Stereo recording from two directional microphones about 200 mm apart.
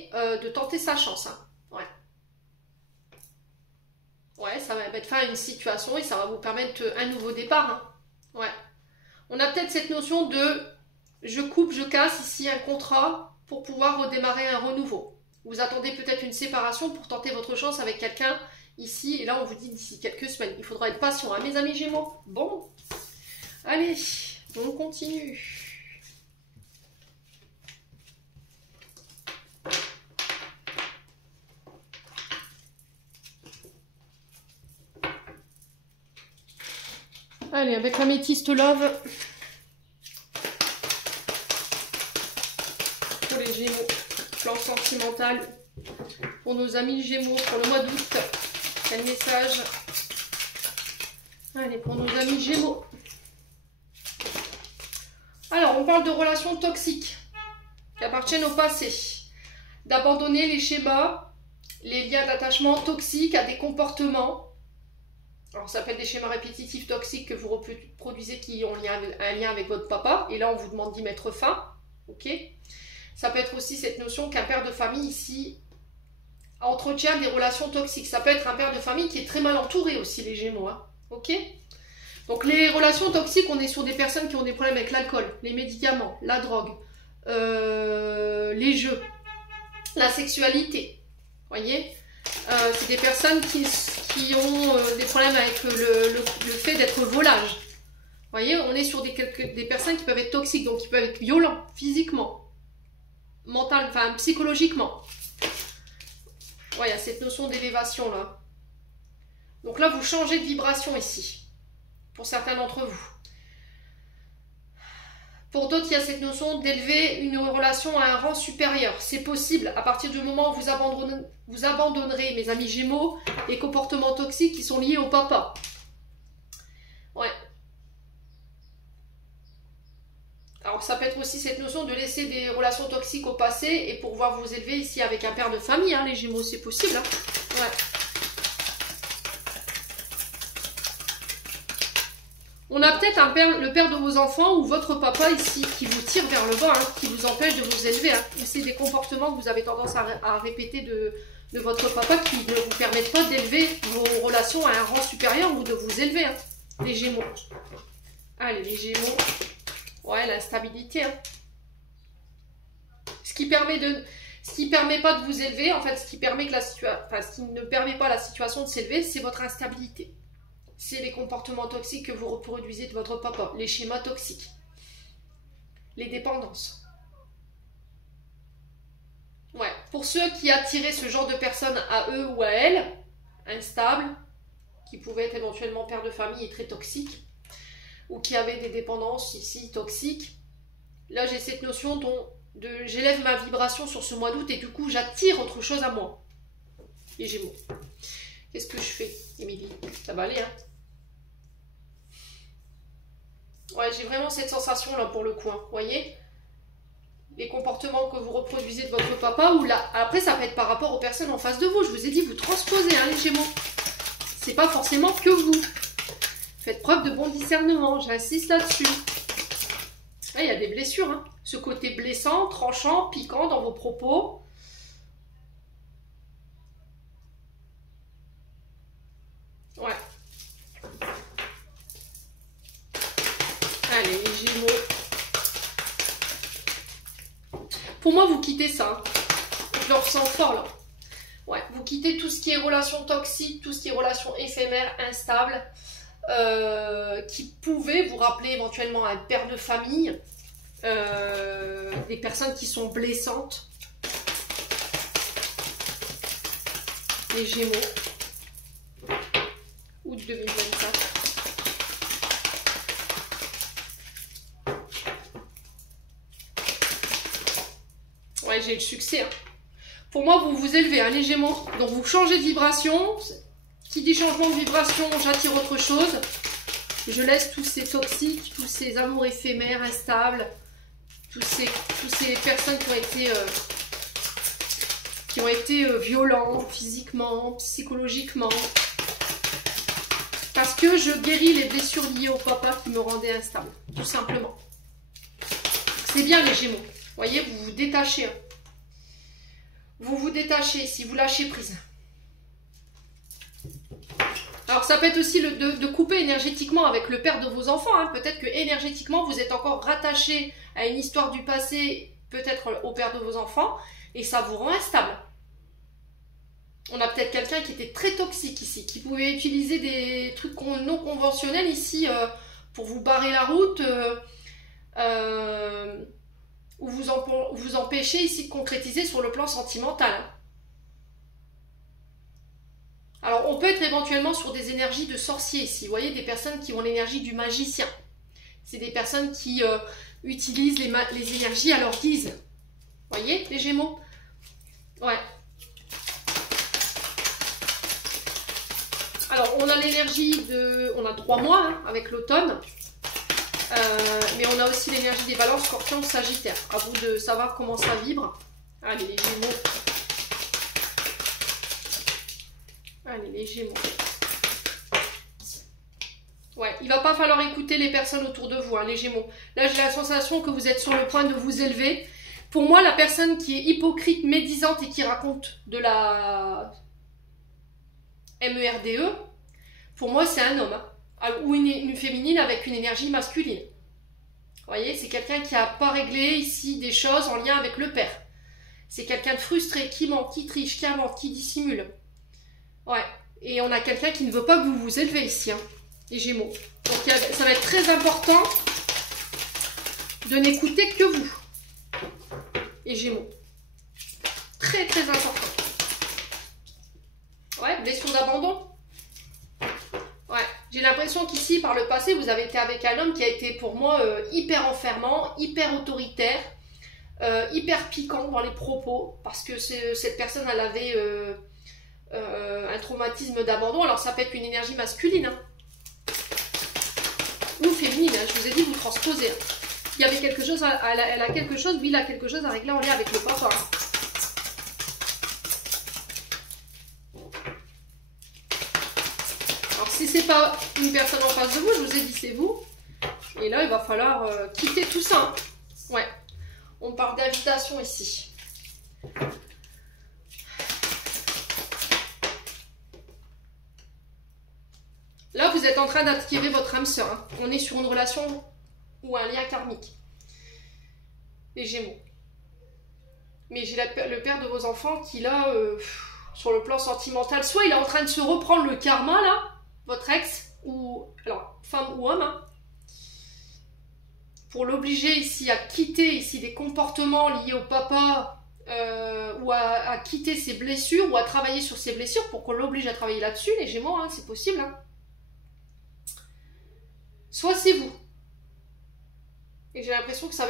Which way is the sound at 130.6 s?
50° right (ahead or behind).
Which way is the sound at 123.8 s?
55° right (ahead or behind).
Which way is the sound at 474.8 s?
50° right (ahead or behind).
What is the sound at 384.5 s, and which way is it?
A woman's voice, 50° right (ahead or behind).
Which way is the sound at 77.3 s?
50° right (ahead or behind).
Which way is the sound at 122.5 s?
55° right (ahead or behind).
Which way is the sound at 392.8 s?
50° right (ahead or behind).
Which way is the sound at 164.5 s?
50° right (ahead or behind).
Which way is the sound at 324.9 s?
50° right (ahead or behind).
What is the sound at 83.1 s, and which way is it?
Speech, 55° right (ahead or behind).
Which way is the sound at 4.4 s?
50° right (ahead or behind).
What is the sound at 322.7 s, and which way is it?
Speech, 50° right (ahead or behind).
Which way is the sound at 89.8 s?
50° right (ahead or behind).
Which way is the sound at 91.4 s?
55° right (ahead or behind).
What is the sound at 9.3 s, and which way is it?
Speech, 50° right (ahead or behind).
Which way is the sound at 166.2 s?
50° right (ahead or behind).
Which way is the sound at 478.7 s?
45° right (ahead or behind).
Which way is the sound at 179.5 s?
50° right (ahead or behind).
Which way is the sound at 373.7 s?
50° right (ahead or behind).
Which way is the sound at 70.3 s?
50° right (ahead or behind).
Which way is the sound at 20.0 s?
50° right (ahead or behind).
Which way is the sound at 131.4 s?
50° right (ahead or behind).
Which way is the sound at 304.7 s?
55° right (ahead or behind).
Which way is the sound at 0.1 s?
50° right (ahead or behind).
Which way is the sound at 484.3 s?
50° right (ahead or behind).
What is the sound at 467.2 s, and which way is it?
Speech, 50° right (ahead or behind).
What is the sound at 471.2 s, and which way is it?
A woman's voice, 45° right (ahead or behind).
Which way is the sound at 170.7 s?
50° right (ahead or behind).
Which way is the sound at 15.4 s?
50° right (ahead or behind).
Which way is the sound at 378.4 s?
50° right (ahead or behind).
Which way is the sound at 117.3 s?
45° right (ahead or behind).